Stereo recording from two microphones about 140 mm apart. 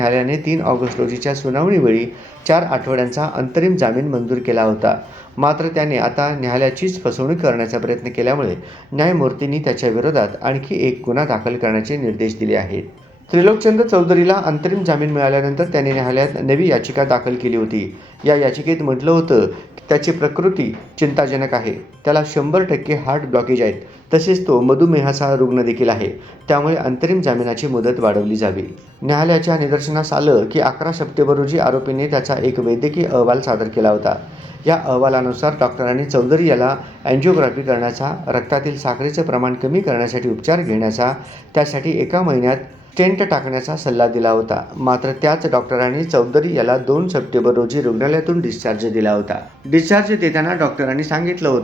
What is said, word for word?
न्यायालयाने तीन ऑगस्ट रोजीच्या सुनावणीवेळी चार आठवड्यांचा अंतरिम जामीन मंजूर केला होता. मात्र त्याने आता न्यायालयाचीच फसवणूक करण्याचा प्रयत्न केल्यामुळे न्यायमूर्तींनी त्याच्या विरोधात आणखी एक गुन्हा दाखल करण्याचे निर्देश दिले आहेत. त्रिलोकचंद चौधरीला अंतरिम जामीन मिळाल्यानंतर त्याने न्यायालयात नवी याचिका दाखल केली होती. या याचिकेत म्हटलं होतं की त्याची प्रकृती चिंताजनक आहे, त्याला शंभर टक्के हार्ट ब्लॉकेज आहेत, तसेच तो मधुमेहाचा रुग्ण देखील आहे. त्यामुळे अंतरिम जामिनाची मुदत वाढवली जावी. न्यायालयाच्या निदर्शनास आलं की अकरा सप्टेंबर रोजी आरोपीने त्याचा एक वैद्यकीय अहवाल सादर केला होता. या अहवालानुसार डॉक्टरांनी चौधरी याला अँजिओग्राफी करण्याचा, रक्तातील साखरेचं प्रमाण कमी करण्यासाठी उपचार घेण्याचा, त्यासाठी एका महिन्यात स्टेंट टाकण्याचा सल्ला दिला होता. मात्र त्याच डॉक्टरांनी चौधरी याला दोन सप्टेंबर रोजी रुग्णालयातून डिस्चार्ज दिला होता. डिस्चार्ज देताना डॉक्टरांनी सांगितलं होतं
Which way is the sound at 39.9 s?
40° right (ahead or behind).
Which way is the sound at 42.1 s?
45° right (ahead or behind).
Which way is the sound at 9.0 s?
35° right (ahead or behind).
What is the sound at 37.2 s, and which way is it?
Speech, 40° right (ahead or behind).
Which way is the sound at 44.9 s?
35° right (ahead or behind).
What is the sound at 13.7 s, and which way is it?
Speech, 35° right (ahead or behind).